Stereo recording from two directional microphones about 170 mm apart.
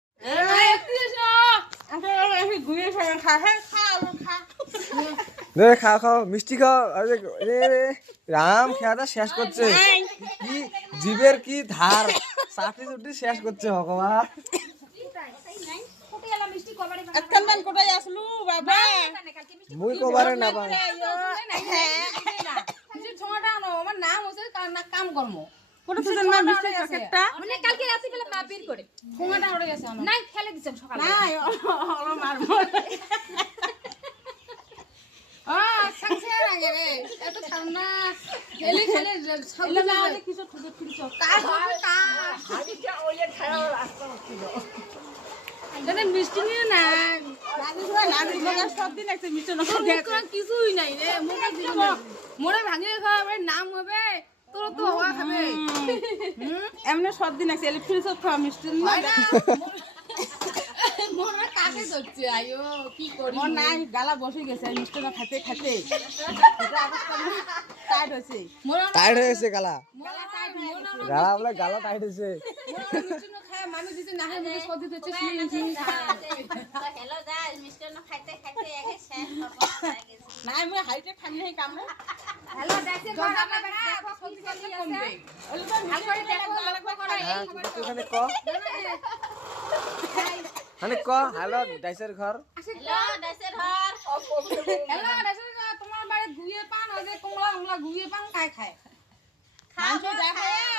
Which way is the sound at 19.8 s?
25° left (ahead or behind).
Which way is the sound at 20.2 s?
25° left (ahead or behind).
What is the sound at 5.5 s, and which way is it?
A man's voice, 10° left (ahead or behind).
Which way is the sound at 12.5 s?
5° left (ahead or behind).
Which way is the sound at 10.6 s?
5° left (ahead or behind).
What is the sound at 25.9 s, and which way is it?
A woman's voice, 10° left (ahead or behind).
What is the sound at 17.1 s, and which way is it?
A child's voice, 30° left (ahead or behind).